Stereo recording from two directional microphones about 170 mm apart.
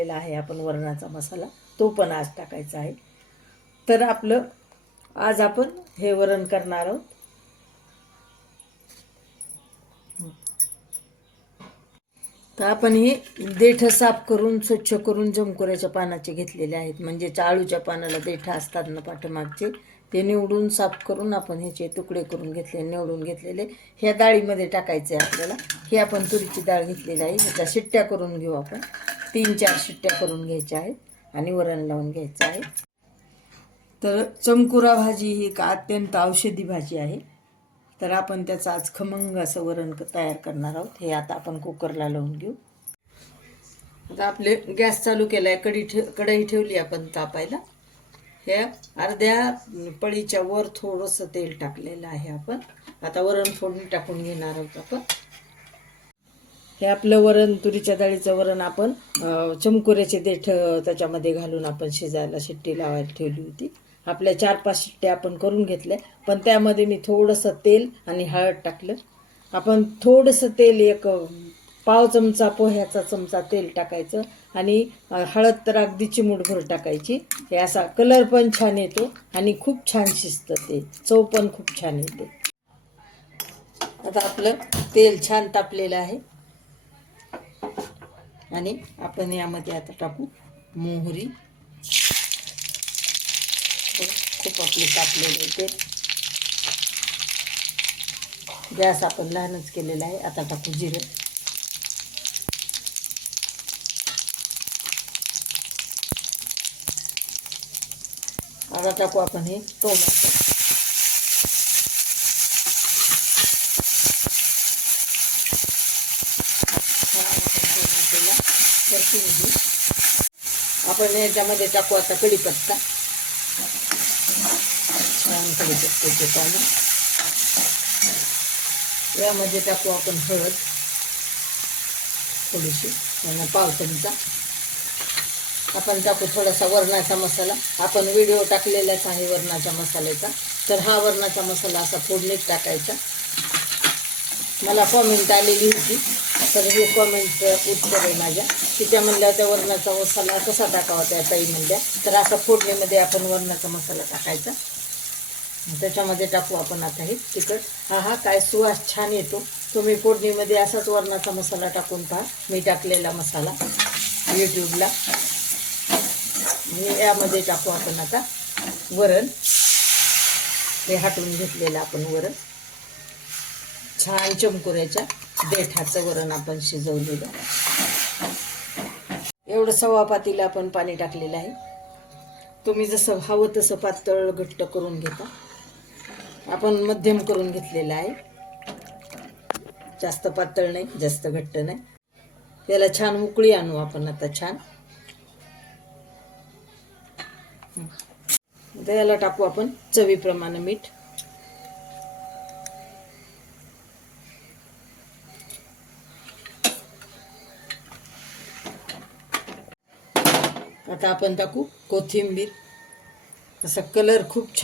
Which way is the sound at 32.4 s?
5° left (ahead or behind).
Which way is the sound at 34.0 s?
60° left (ahead or behind).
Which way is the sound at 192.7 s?
55° left (ahead or behind).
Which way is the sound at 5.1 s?
70° left (ahead or behind).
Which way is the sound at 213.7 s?
55° left (ahead or behind).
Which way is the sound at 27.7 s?
60° left (ahead or behind).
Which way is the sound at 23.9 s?
60° left (ahead or behind).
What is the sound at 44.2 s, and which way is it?
Speech, 70° left (ahead or behind).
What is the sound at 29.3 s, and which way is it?
Speech, 60° left (ahead or behind).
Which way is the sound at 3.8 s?
55° left (ahead or behind).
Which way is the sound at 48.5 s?
70° left (ahead or behind).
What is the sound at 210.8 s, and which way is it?
Speech, 50° left (ahead or behind).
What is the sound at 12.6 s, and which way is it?
Speech, 65° left (ahead or behind).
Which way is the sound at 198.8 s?
55° left (ahead or behind).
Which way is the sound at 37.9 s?
55° left (ahead or behind).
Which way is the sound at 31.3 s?
55° left (ahead or behind).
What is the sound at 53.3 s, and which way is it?
Speech, 45° left (ahead or behind).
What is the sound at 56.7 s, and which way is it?
Speech, 50° left (ahead or behind).